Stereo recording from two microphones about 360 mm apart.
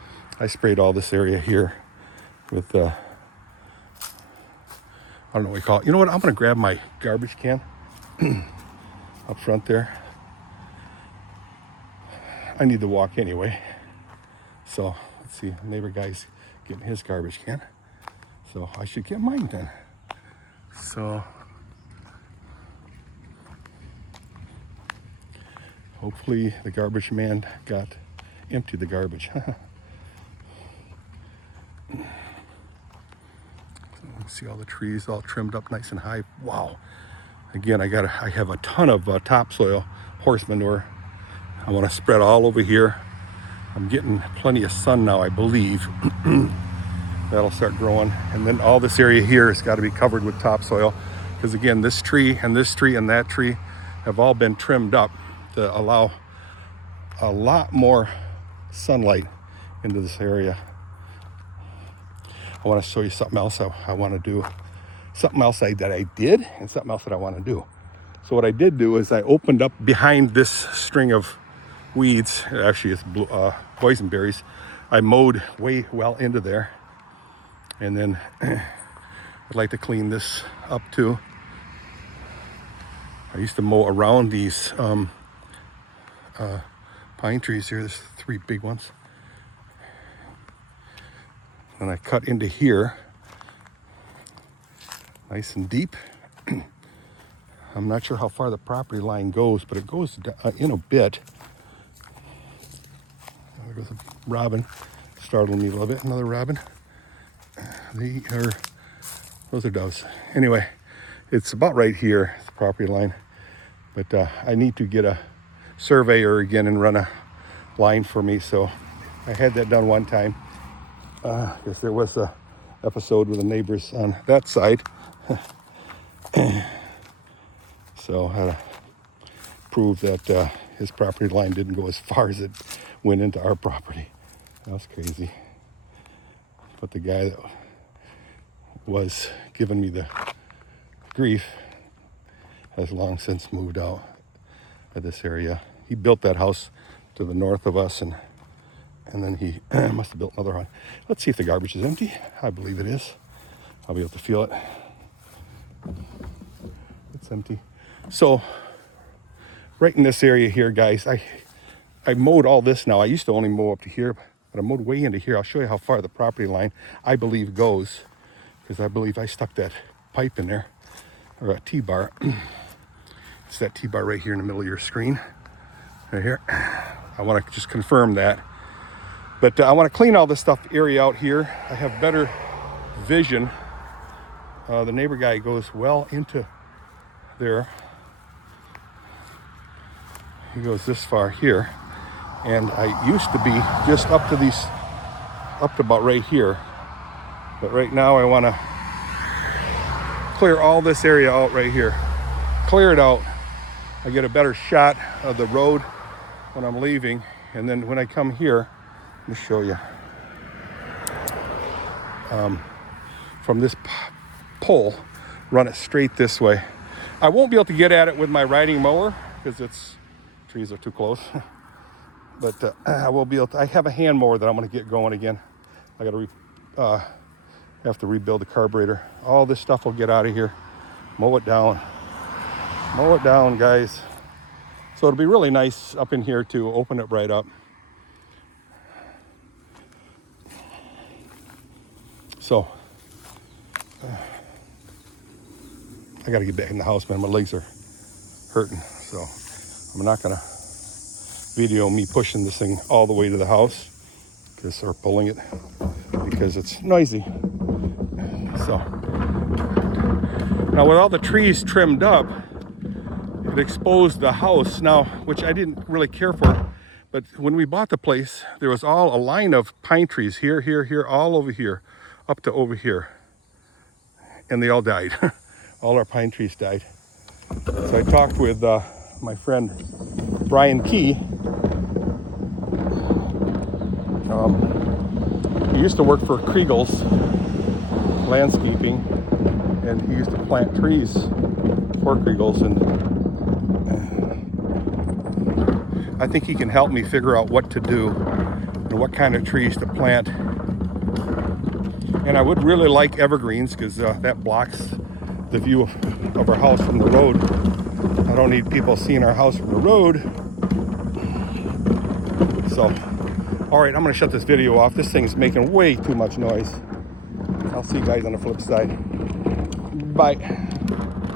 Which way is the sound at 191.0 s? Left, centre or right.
Centre.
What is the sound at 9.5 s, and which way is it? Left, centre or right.
Speech, right.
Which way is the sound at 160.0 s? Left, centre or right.
Right.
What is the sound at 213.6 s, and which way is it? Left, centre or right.
Speech, centre.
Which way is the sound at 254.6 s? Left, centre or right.
Right.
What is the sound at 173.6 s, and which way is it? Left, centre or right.
Speech, right.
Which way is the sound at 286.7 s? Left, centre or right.
Centre.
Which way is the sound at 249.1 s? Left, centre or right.
Centre.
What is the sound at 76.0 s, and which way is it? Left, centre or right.
Speech, centre.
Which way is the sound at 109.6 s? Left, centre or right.
Right.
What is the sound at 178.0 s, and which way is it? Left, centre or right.
Speech, right.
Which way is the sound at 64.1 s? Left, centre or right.
Right.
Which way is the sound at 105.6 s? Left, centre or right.
Right.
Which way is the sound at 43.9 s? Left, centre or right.
Right.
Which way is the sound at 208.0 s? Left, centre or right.
Centre.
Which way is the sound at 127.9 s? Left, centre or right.
Centre.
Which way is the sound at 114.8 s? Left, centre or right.
Right.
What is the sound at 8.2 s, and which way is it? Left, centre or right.
Speech, right.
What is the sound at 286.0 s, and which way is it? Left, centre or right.
Speech, centre.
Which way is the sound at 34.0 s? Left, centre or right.
Centre.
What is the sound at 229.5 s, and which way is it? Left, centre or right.
Speech, centre.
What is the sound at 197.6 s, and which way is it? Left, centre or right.
Speech, right.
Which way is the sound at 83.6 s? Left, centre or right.
Right.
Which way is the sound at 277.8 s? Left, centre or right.
Right.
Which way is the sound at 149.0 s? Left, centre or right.
Right.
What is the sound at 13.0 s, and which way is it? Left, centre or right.
Speech, right.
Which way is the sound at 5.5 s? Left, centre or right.
Centre.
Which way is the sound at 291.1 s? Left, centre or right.
Centre.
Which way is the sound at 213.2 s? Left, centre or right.
Right.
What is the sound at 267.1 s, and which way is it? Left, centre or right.
Speech, right.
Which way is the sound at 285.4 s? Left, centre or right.
Centre.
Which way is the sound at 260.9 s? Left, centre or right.
Centre.